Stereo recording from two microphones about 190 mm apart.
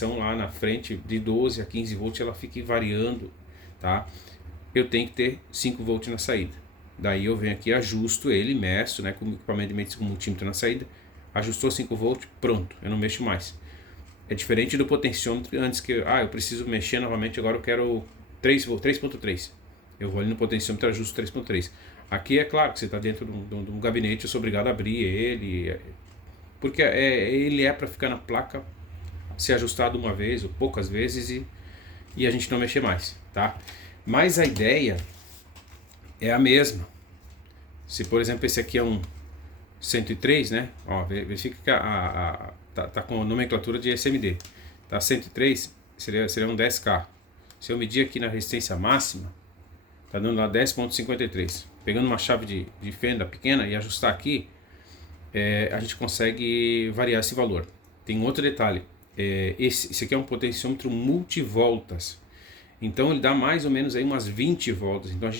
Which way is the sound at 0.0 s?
55° left (ahead or behind).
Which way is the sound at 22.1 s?
55° left (ahead or behind).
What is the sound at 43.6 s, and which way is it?
Speech, 55° left (ahead or behind).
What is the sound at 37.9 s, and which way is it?
Speech, 55° left (ahead or behind).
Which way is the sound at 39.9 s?
55° left (ahead or behind).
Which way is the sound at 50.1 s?
50° left (ahead or behind).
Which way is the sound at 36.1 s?
60° left (ahead or behind).